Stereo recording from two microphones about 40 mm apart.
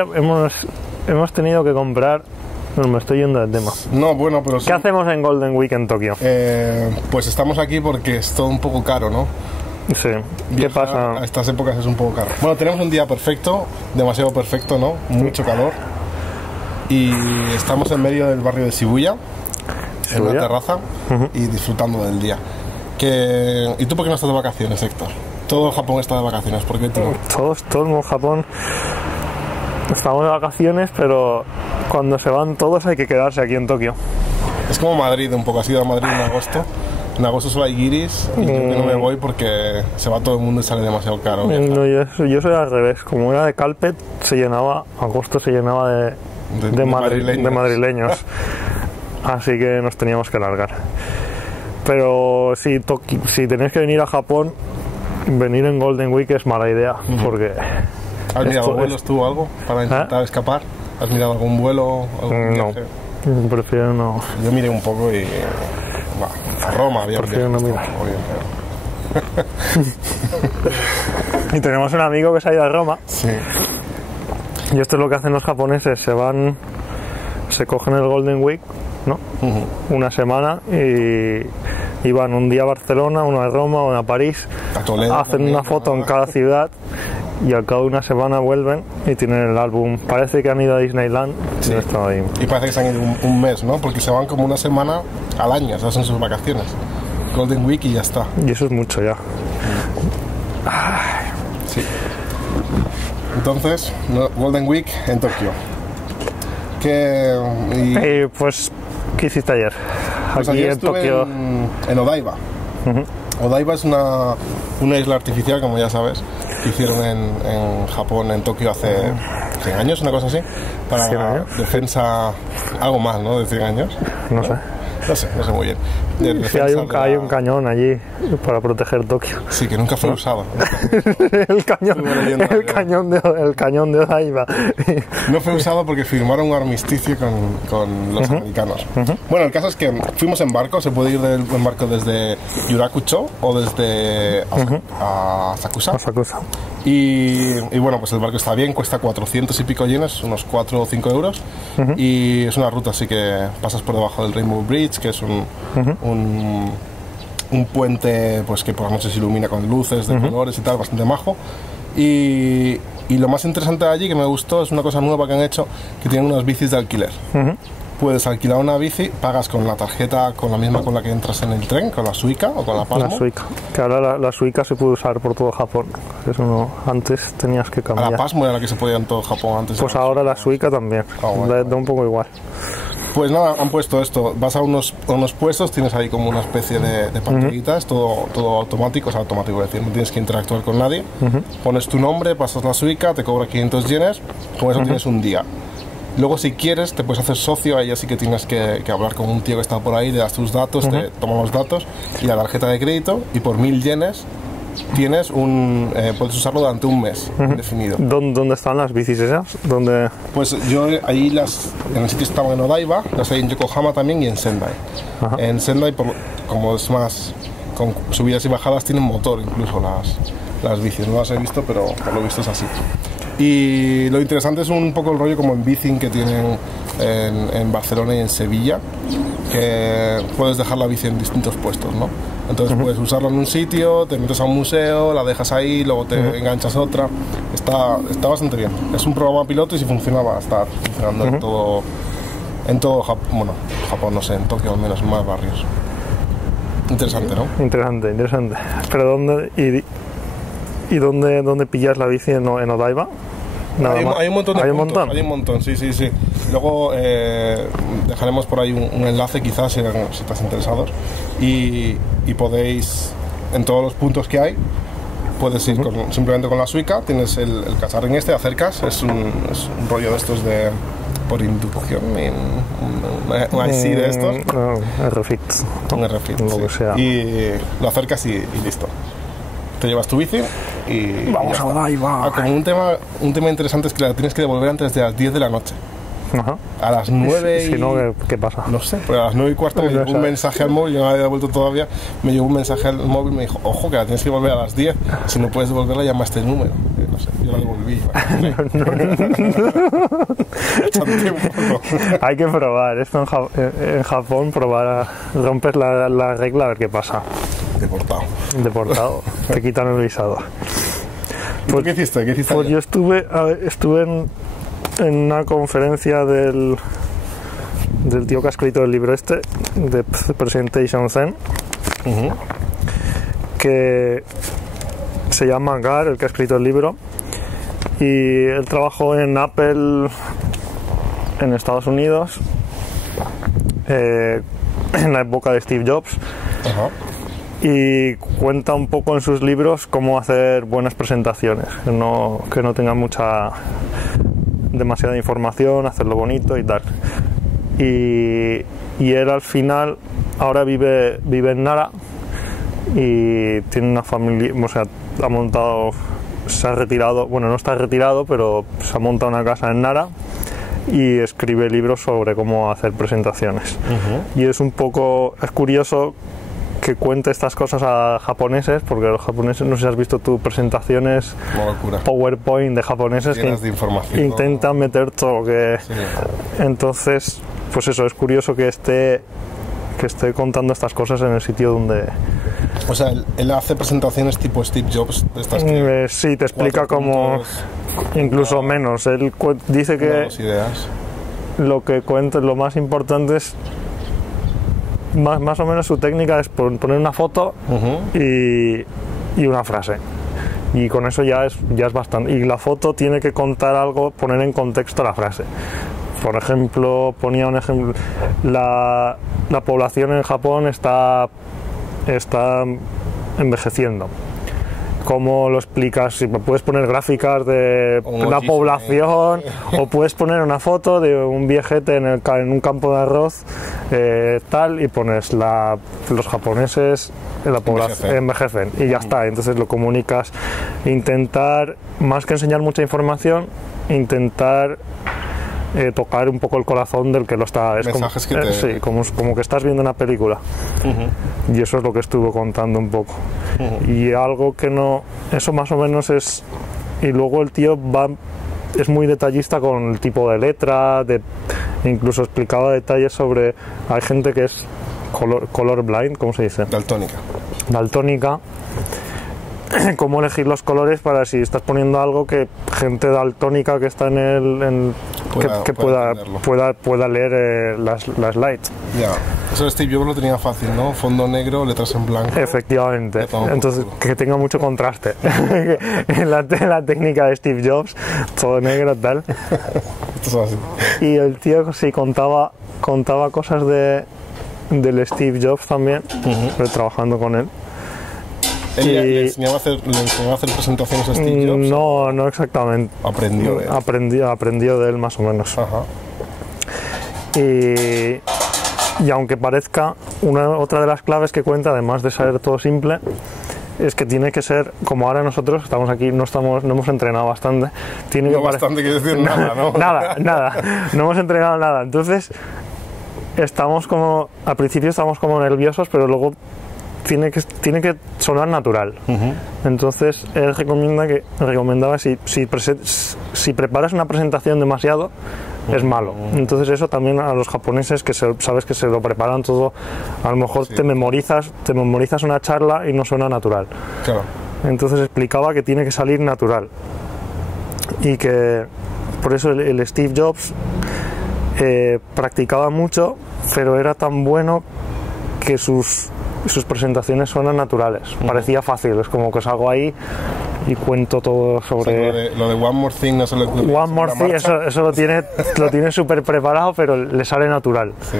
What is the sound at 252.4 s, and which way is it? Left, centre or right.
Speech, left.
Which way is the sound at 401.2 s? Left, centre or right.
Left.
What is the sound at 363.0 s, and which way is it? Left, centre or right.
Speech, left.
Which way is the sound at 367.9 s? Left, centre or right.
Left.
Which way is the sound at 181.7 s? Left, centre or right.
Centre.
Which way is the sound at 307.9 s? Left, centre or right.
Centre.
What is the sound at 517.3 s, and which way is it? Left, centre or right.
Speech, left.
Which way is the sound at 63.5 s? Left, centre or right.
Centre.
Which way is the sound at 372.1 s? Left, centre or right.
Centre.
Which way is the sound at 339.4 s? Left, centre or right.
Left.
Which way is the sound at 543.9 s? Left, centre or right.
Left.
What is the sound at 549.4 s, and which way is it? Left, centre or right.
Speech, left.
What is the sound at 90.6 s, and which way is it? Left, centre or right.
Speech, left.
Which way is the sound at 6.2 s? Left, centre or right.
Right.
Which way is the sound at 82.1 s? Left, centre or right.
Left.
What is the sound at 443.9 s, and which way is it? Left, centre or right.
Speech, left.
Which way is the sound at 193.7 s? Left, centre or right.
Centre.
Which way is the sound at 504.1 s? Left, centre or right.
Left.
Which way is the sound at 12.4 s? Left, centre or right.
Right.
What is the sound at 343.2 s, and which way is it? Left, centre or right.
Speech, left.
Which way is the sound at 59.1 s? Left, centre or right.
Right.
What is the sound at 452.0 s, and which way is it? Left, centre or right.
Speech, left.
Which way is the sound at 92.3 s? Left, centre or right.
Right.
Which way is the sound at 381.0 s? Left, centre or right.
Left.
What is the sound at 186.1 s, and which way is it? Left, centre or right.
Speech, centre.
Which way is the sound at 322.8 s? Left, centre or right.
Left.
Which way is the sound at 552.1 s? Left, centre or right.
Centre.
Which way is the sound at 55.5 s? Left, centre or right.
Left.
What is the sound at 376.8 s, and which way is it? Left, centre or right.
Speech, left.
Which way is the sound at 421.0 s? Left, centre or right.
Left.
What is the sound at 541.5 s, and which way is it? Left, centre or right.
Speech, left.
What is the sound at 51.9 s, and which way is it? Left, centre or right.
Speech, left.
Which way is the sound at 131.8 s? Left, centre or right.
Left.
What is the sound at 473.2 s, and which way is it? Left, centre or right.
Speech, centre.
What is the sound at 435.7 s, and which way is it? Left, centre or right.
Speech, centre.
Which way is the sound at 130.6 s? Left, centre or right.
Left.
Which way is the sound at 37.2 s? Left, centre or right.
Right.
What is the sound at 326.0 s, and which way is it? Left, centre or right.
Speech, left.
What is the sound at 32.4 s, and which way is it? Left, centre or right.
Speech, left.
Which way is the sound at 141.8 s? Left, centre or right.
Right.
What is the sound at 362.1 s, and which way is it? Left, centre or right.
Speech, left.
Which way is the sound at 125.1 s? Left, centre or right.
Centre.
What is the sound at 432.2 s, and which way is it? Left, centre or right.
Speech, left.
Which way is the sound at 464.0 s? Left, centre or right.
Left.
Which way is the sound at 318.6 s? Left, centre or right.
Left.